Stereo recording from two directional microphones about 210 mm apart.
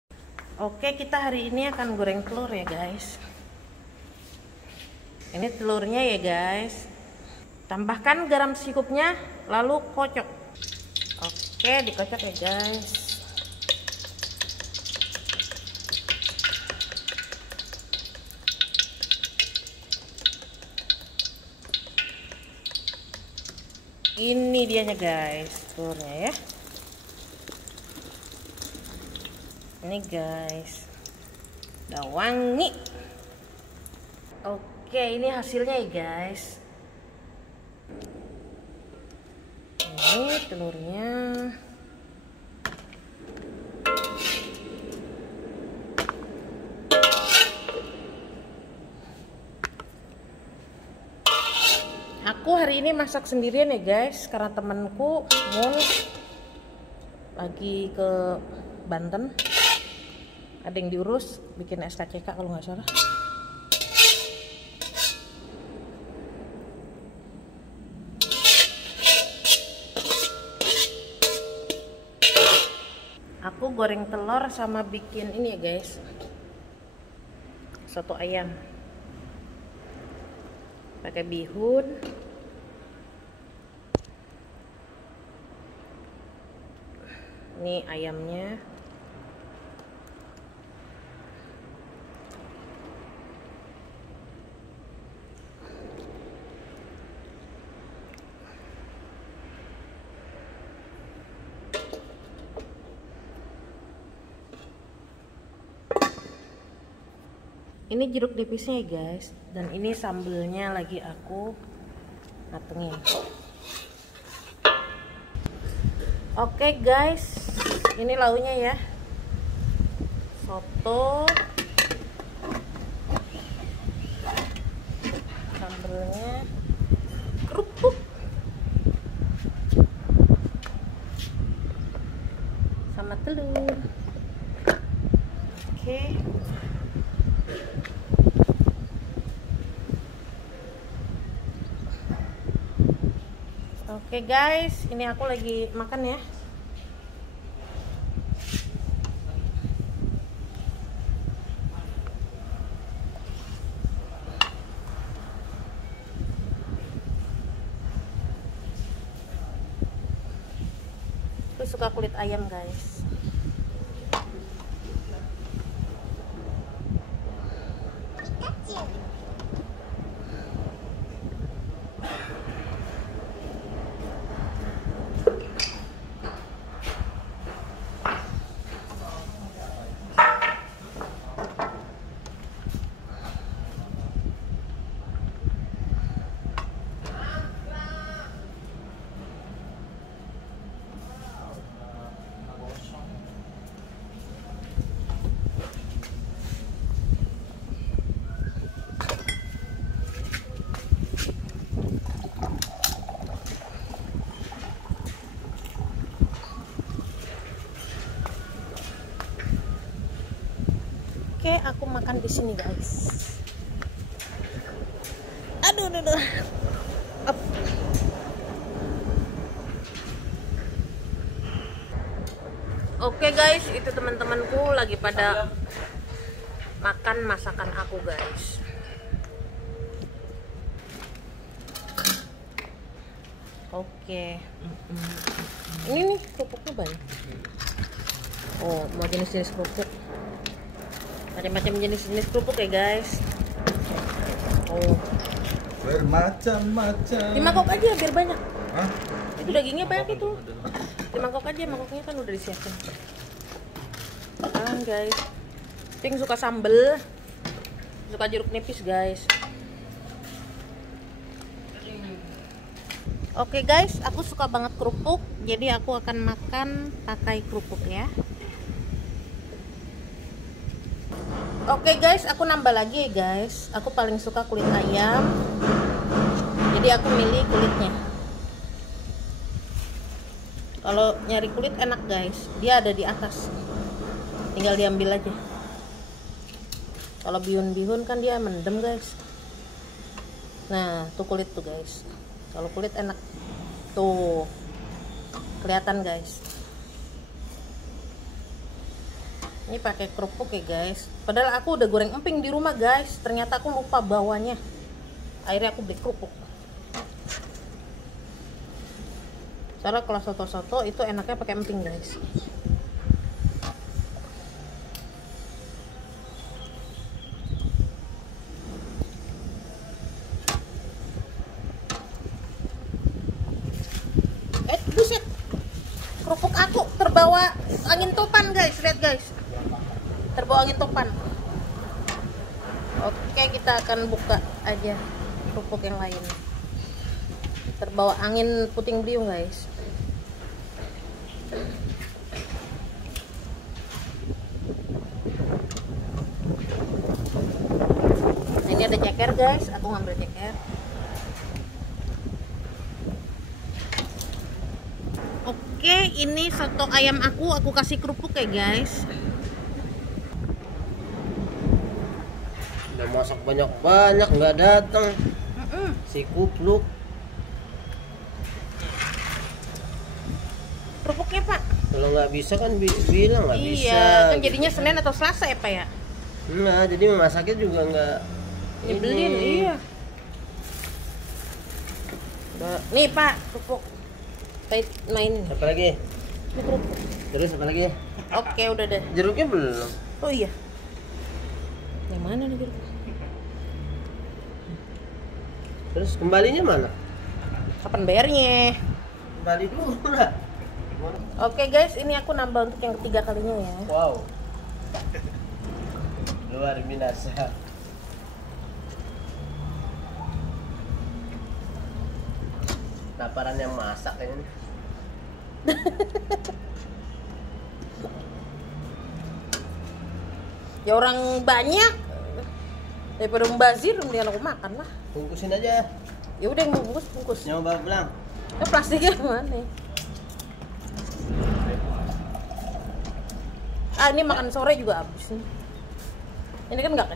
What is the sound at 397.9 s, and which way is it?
Speech, 10° right (ahead or behind).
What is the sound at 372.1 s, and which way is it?
Speech, 45° right (ahead or behind).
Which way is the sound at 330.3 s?
15° left (ahead or behind).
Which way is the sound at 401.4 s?
5° left (ahead or behind).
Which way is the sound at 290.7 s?
20° left (ahead or behind).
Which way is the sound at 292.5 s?
20° left (ahead or behind).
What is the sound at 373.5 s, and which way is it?
A woman's voice, centre (ahead or behind).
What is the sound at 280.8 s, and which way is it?
Speech, 30° left (ahead or behind).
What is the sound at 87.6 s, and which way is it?
A woman's voice, 10° left (ahead or behind).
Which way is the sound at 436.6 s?
15° left (ahead or behind).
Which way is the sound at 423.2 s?
20° left (ahead or behind).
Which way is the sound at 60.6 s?
15° left (ahead or behind).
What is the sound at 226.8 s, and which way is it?
A man's voice, 5° right (ahead or behind).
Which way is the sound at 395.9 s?
40° right (ahead or behind).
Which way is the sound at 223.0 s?
5° right (ahead or behind).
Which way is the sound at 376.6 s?
55° right (ahead or behind).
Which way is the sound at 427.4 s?
35° left (ahead or behind).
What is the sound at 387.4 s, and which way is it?
Speech, 25° right (ahead or behind).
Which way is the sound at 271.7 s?
10° left (ahead or behind).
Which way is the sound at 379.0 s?
Centre (ahead or behind).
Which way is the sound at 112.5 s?
15° left (ahead or behind).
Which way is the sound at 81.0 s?
10° left (ahead or behind).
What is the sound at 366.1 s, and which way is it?
Speech, 40° right (ahead or behind).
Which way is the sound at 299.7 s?
20° left (ahead or behind).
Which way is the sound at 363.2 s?
50° right (ahead or behind).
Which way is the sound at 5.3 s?
5° left (ahead or behind).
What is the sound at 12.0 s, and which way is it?
Speech, 20° left (ahead or behind).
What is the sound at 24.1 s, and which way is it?
Speech, 15° right (ahead or behind).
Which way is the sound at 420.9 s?
20° left (ahead or behind).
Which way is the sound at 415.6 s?
15° left (ahead or behind).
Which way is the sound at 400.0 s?
30° left (ahead or behind).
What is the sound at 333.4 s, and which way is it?
A woman's voice, 15° left (ahead or behind).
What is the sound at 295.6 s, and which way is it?
Speech, 20° left (ahead or behind).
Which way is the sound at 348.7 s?
15° left (ahead or behind).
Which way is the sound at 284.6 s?
30° left (ahead or behind).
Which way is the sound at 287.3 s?
20° left (ahead or behind).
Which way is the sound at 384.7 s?
20° right (ahead or behind).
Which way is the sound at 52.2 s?
20° left (ahead or behind).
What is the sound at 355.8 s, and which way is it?
Speech, 5° left (ahead or behind).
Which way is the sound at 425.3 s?
35° left (ahead or behind).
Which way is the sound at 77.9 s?
10° left (ahead or behind).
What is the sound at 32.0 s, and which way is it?
Speech, 5° right (ahead or behind).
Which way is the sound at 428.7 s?
15° left (ahead or behind).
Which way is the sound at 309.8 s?
15° left (ahead or behind).